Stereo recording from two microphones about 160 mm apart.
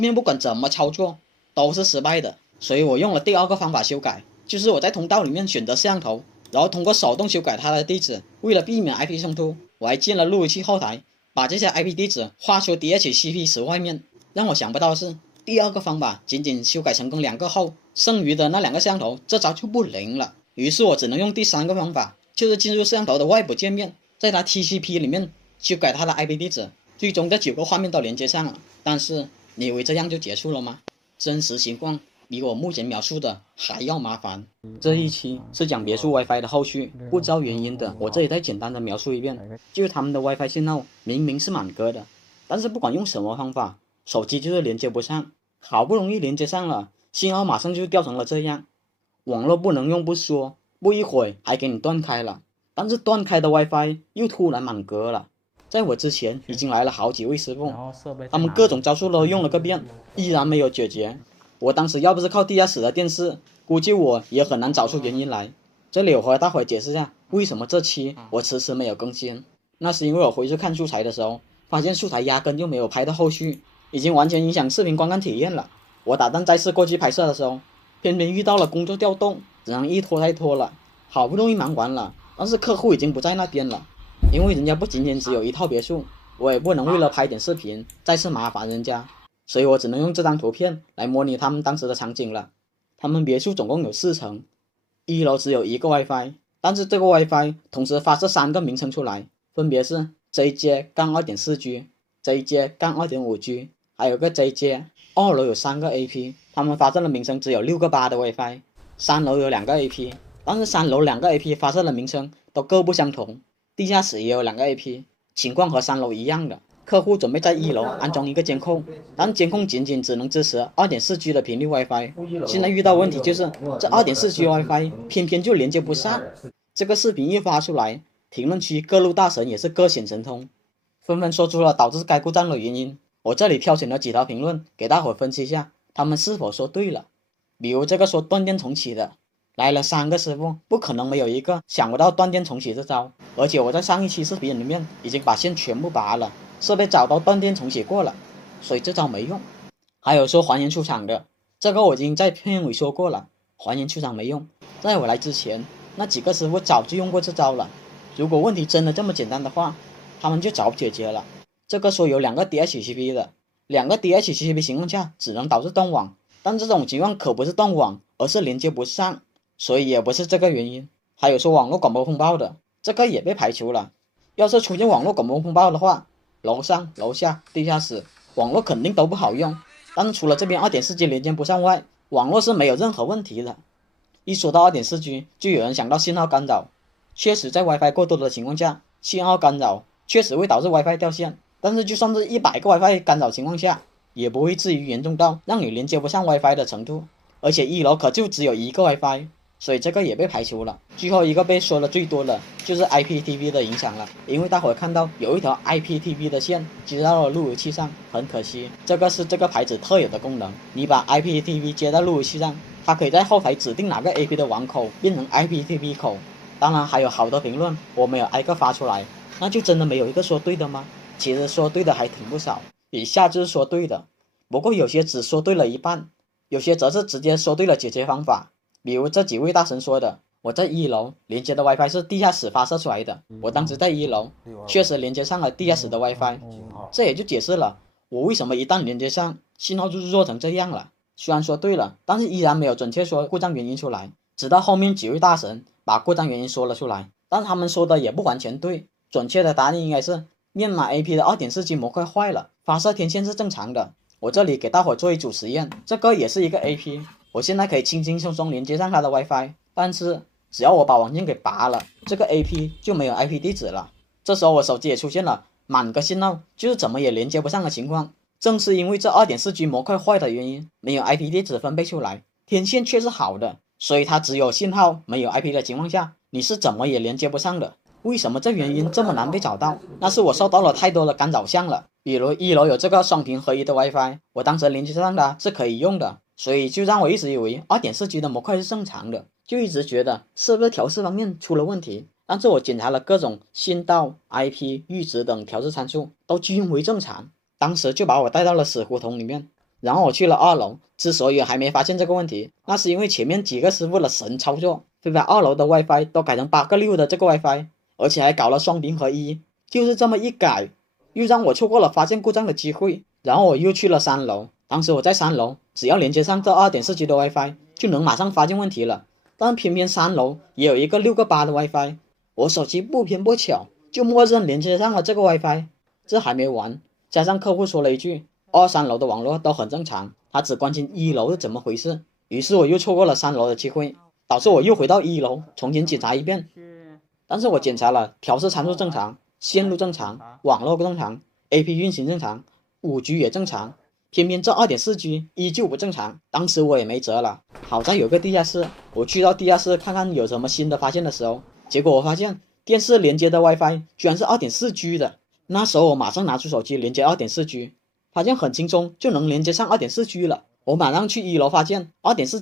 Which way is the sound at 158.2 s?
35° left (ahead or behind).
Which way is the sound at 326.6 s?
40° left (ahead or behind).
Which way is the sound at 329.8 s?
40° left (ahead or behind).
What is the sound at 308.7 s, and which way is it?
Speech, 35° left (ahead or behind).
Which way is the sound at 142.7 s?
25° left (ahead or behind).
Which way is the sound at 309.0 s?
50° left (ahead or behind).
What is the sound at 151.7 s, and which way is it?
Speech, 40° left (ahead or behind).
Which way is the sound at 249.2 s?
20° left (ahead or behind).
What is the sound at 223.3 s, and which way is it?
Speech, 20° left (ahead or behind).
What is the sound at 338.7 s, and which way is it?
Speech, 20° left (ahead or behind).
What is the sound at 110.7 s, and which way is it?
Speech, 45° left (ahead or behind).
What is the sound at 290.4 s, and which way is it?
Speech, 15° left (ahead or behind).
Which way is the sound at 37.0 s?
10° left (ahead or behind).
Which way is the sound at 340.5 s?
35° left (ahead or behind).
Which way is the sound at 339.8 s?
20° left (ahead or behind).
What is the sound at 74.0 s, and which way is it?
Speech, 25° left (ahead or behind).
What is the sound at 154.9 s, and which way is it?
Speech, 30° left (ahead or behind).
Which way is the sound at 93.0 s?
35° left (ahead or behind).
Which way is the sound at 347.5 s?
Centre (ahead or behind).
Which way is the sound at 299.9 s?
40° left (ahead or behind).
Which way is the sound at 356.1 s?
25° left (ahead or behind).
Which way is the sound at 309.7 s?
40° left (ahead or behind).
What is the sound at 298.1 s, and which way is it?
Speech, 40° left (ahead or behind).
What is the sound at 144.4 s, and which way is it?
Speech, 35° left (ahead or behind).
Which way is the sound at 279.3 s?
25° left (ahead or behind).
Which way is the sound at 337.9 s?
40° left (ahead or behind).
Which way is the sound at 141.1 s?
35° left (ahead or behind).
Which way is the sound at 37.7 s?
30° left (ahead or behind).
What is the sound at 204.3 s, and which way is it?
Speech, 30° left (ahead or behind).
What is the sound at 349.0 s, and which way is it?
Speech, 20° left (ahead or behind).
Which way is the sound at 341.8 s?
25° left (ahead or behind).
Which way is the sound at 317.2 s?
45° left (ahead or behind).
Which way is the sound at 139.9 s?
30° left (ahead or behind).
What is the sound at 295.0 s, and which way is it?
Speech, 15° left (ahead or behind).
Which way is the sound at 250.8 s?
25° left (ahead or behind).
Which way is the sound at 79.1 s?
20° left (ahead or behind).